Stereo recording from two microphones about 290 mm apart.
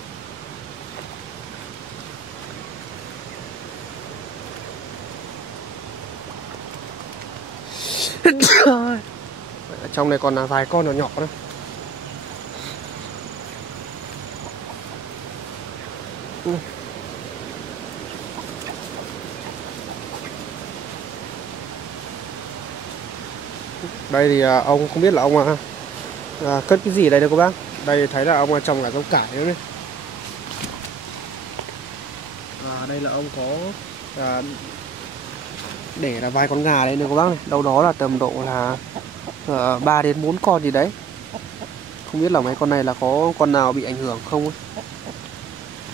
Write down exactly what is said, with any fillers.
Ở trong này còn là vài con nhỏ nhỏ nữa. Ừ. Đây thì ông không biết là ông à, cất cái gì ở đây đâu các bác. Đây thấy là ông trồng cả rau cải nữa này. À, đây là ông có à, để là vài con gà đây nữa các bác này. Đâu đó là tầm độ là uh, ba đến bốn con gì đấy. Không biết là mấy con này là có con nào bị ảnh hưởng không.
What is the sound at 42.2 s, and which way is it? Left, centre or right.
Speech, centre.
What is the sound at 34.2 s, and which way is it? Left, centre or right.
Speech, left.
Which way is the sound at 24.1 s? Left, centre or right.
Centre.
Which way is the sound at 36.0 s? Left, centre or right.
Left.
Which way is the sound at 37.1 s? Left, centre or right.
Centre.